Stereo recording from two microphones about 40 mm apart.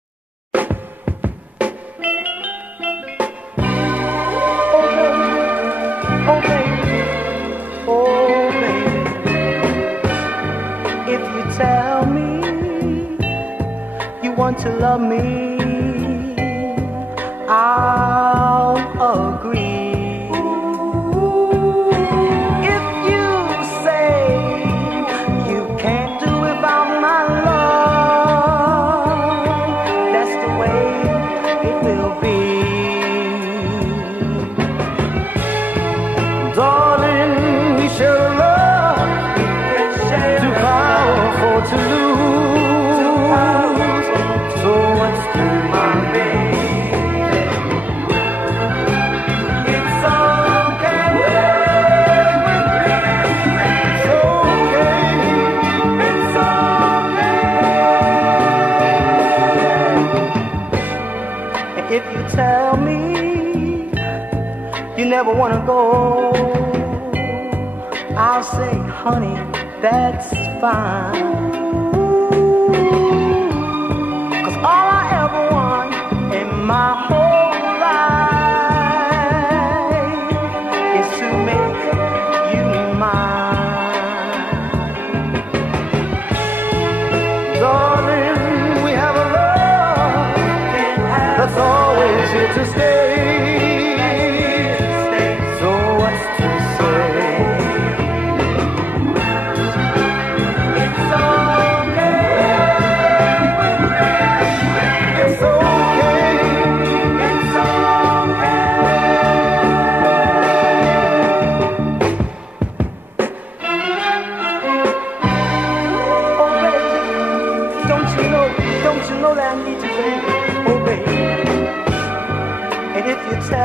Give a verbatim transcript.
To love me, I'll agree. If you say you can't do without my love, that's the way it will be. Darling, we share love, too powerful to lose. If you tell me you never want to go, I'll say, honey, that's fine. 'Cause all I ever want in my whole life is to make you mine. Darling, we have a love that's always here to stay. So what's to say? It's okay. It's okay. It's okay. Oh baby, don't you know? Don't you know that I need you, baby? Oh baby. And if you tell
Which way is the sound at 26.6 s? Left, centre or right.
Right.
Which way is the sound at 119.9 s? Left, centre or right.
Right.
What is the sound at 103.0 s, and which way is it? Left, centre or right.
Music, right.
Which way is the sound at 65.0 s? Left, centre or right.
Right.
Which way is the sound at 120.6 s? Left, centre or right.
Right.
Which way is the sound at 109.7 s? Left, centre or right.
Right.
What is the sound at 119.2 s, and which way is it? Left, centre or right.
Music, right.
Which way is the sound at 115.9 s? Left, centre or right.
Right.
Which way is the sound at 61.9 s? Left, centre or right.
Right.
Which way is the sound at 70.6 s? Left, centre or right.
Right.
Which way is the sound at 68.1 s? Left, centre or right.
Right.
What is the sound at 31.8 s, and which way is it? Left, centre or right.
Music, right.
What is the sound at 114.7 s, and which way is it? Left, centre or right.
Music, right.